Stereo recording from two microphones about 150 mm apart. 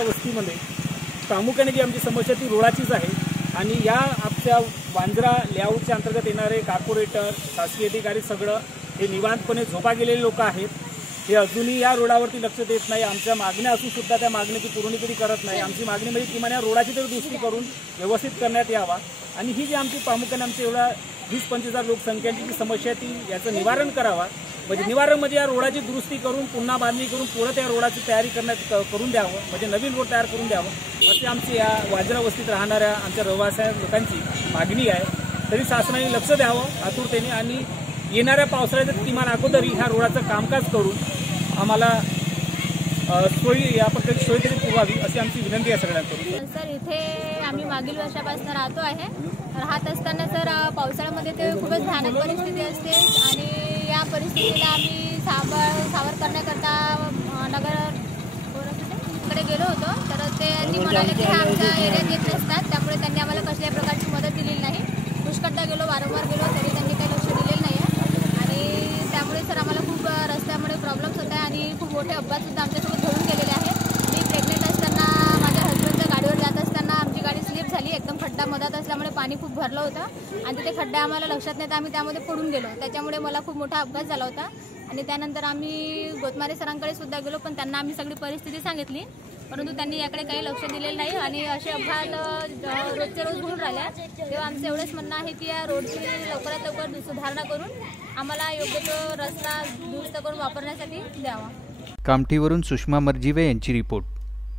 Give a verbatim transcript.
वस्तीमध्ये प्रामुख्याने जी आमची समस्या ती रोडाचीच आहे आणि या आमच्या वांद्रा लेआउटच्या अंतर्गत येणारे कॉर्पोरेटर शासकीय अधिकारी सगळं हे निवांतपणे झोपा गेलेले लोक आहेत. हे अजूनही या रोडावरती लक्ष देत नाही. आमच्या मागण्या असून सुद्धा त्या मागण्याची पूर्णतरी करत नाही. आमची मागणी म्हणजे किमान या रोडाची तरी दुरुस्ती करून व्यवस्थित करण्यात यावा आणि ही जी आमची प्रामुख्याने आमची एवढा वीस पंचवीस हजार लोकसंख्येची जी समस्या ती याचं निवारण करावा. म्हणजे निवारण म्हणजे या रोडाची दुरुस्ती करून पुन्हा बांधणी करून पुढे त्या रोडाची तयारी करण्यात करून द्यावं म्हणजे नवीन रोड तयार करून द्यावं असे आमची या वांद्रा वस्तीत राहणाऱ्या आमच्या रहिवासी लोकांची मागणी आहे. तरी शासनाने लक्ष द्यावं आतुरतेने आणि येणाऱ्या पावसाळ्यात किमान अगोदरी ह्या रोडाचं कामकाज करून आम्हाला सोयी या पद्धतीने सोयी तरी पुरवावी अशी आमची विनंती आहे सगळ्यांकडून. सर इथे आम्ही मागील वर्षापासून राहतो आहे. राहत असताना सर पावसाळ्यामध्ये ते खूपच भयानक परिस्थिती असते आणि या परिस्थितीला आम्ही सावर सावर करण्याकरता नगरकडे गेलो होतो तर त्यांनी म्हणाले की आमच्या एरियात येत नसतात त्यामुळे त्यांनी आम्हाला कसल्याही प्रकारची मदत दिलेली नाही. पुष्कळदा गेलो वारंवार गेलो तरी त्यांनी काही लक्ष दिलेलं नाही आहे आणि त्यामुळे सर आम्हाला खूप रस्त्यामुळे प्रॉब्लेम्स होत आहे आणि खूप मोठे अपघातसुद्धा आमच्यासोबत घडून गेलेले आहेत. मी प्रेग्नेंट असताना माझ्या हजबंडच्या गाडीवर जात असताना आमची गाडी स्लिप झाली. एकदम खड्डा मधात असल्यामुळे पाणी खूप भरलं होतं आणि तिथे खड्डा आम्हाला लक्षात नाही तर आम्ही त्यामध्ये पडून गेलो. त्याच्यामुळे मला खूप मोठा अपघात झाला होता आणि त्यानंतर आम्ही गोतमारे सरांकडे सुद्धा गेलो पण त्यांना आम्ही सगळी परिस्थिती सांगितली परंतु त्यांनी याकडे काही लक्ष दिलेलं नाही आणि असे अपघात रोजचे रोज घडून राहिल्या. तेव्हा आमचं एवढंच म्हणणं आहे की या रोडची लवकरात लवकर सुधारणा करून आम्हाला योग्य तो रस्ता दुरुस्त करून वापरण्यासाठी द्यावा. कामठीवरून सुषमा मर्जीवे यांची रिपोर्ट.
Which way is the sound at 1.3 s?
5° left (ahead or behind).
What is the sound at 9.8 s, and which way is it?
Speech, 5° left (ahead or behind).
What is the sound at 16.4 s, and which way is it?
Speech, 10° left (ahead or behind).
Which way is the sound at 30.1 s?
10° left (ahead or behind).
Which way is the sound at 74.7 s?
20° right (ahead or behind).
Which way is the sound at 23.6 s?
5° left (ahead or behind).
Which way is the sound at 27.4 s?
Centre (ahead or behind).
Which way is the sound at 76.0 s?
20° right (ahead or behind).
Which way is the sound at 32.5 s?
5° left (ahead or behind).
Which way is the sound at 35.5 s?
Centre (ahead or behind).